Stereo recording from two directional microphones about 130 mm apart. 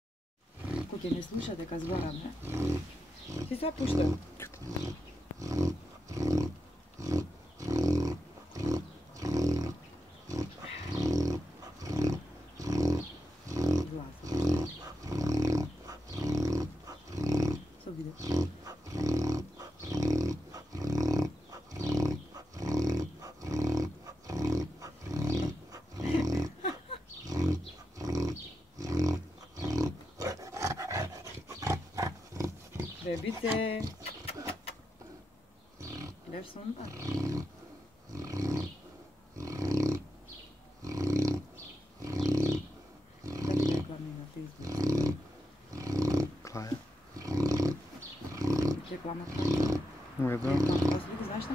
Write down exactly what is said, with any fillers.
Koliko ne slušate kad zvoram, ne? Ti sad puštaj. Co widać? Bebice. Ideš sonda? Da ti reklami na Facebooku. Kaj je? Reklama. Ne znam. Reklama, znaš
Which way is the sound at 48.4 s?
25° right (ahead or behind).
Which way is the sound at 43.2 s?
25° right (ahead or behind).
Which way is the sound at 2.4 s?
20° right (ahead or behind).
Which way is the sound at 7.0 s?
25° right (ahead or behind).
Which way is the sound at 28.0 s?
25° right (ahead or behind).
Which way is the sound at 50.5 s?
25° right (ahead or behind).